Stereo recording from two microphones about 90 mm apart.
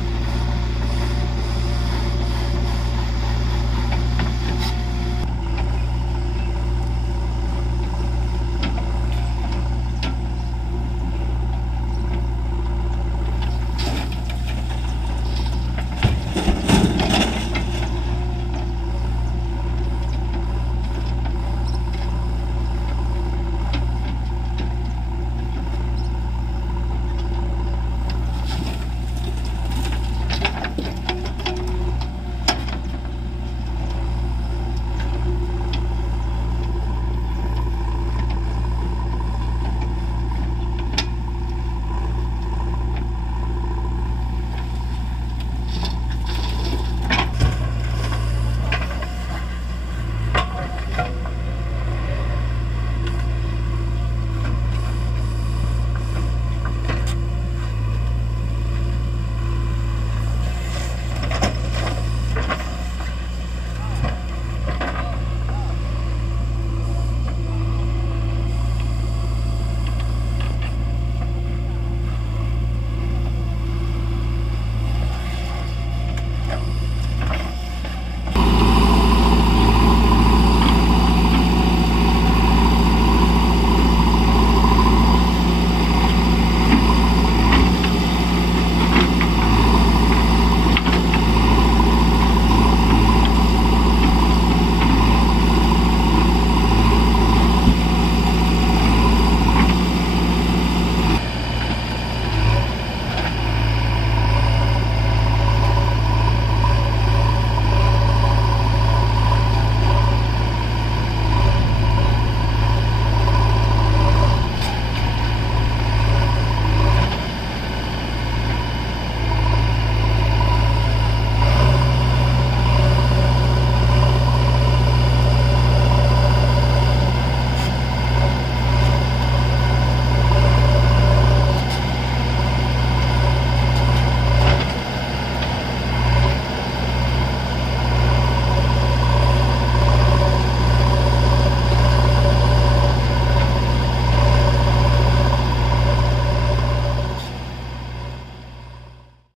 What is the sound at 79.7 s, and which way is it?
Vehicle, 65° left (ahead or behind).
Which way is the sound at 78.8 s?
Centre (ahead or behind).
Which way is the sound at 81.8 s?
65° left (ahead or behind).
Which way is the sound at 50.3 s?
5° right (ahead or behind).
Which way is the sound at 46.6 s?
Centre (ahead or behind).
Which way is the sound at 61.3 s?
20° right (ahead or behind).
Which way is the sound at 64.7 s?
10° right (ahead or behind).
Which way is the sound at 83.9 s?
80° left.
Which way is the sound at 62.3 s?
5° right (ahead or behind).